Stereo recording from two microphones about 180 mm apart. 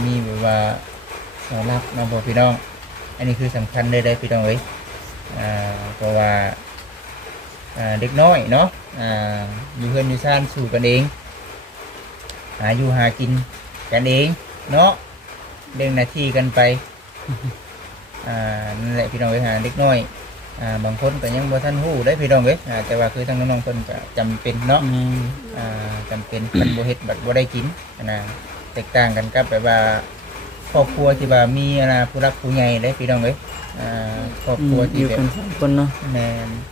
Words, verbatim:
มีแบบว่าสอนรับน้องพ่อพี่น้องอันนี้คือสำคัญเลยได้พี่น้องเอ้ยอ่าเพราะว่าอ่าเด็กน้อยเนาะอ่าอยู่เพื่อนอยู่ซ่านสู่กันเองหาอยู่หากินกันเองเนาะเร่งหน้าที่กันไปอ่านั่นแหละพี่น้องเอ้ยหาเด็กน้อยอ่าบางคนก็ยังบ่ทันฮู้ได้พี่น้องเอ้ยอ่าแต่ว่าคือทางน้องๆเพิ่นก็จำเป็นเนาะอ่าจำเป็นมันบ่เฮ็ดบัดบ่ได้กินนะแตกต่างกันกับแบบว่าครอบครัวที่ว่ามีอะไรผู้รักผู้ใหญ่ได้พี่น้องเอ้ยอ่าครอบครัวที่แบบคนเนาะแม่น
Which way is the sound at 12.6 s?
65° right (ahead or behind).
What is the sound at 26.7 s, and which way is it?
Speech, 60° right (ahead or behind).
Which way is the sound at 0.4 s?
60° right (ahead or behind).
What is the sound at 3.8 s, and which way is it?
Speech, 60° right (ahead or behind).